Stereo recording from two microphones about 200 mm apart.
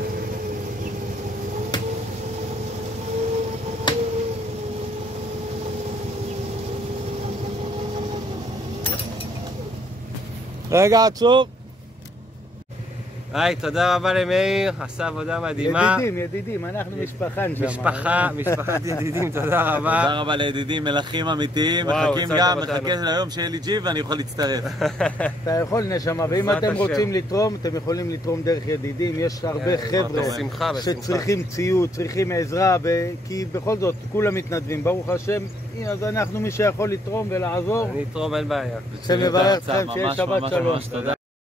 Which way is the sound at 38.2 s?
Centre (ahead or behind).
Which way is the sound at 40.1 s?
5° left (ahead or behind).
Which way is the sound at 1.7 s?
20° left (ahead or behind).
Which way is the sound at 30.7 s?
20° left (ahead or behind).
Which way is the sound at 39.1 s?
20° left (ahead or behind).